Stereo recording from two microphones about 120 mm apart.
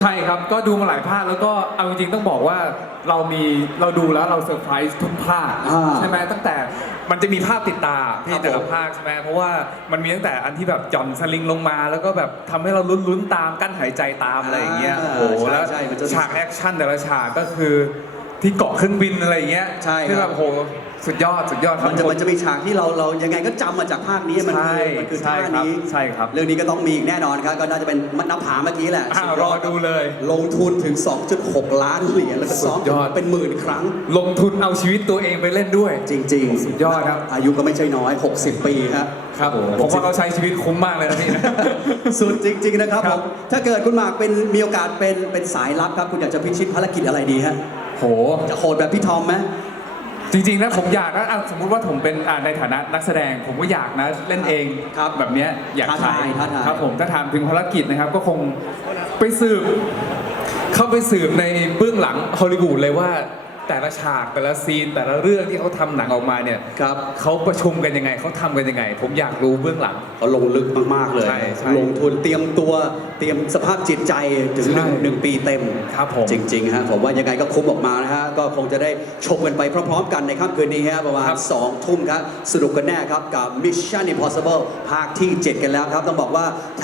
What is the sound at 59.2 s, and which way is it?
A man's voice, 30° left (ahead or behind).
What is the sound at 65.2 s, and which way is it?
A man's voice, 30° left (ahead or behind).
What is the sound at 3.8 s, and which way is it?
A man's voice, 30° left (ahead or behind).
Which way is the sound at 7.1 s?
25° left (ahead or behind).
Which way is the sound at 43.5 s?
30° left (ahead or behind).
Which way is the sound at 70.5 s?
35° left (ahead or behind).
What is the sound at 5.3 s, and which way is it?
A man's voice, 25° left (ahead or behind).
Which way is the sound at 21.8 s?
30° left (ahead or behind).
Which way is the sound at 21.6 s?
30° left (ahead or behind).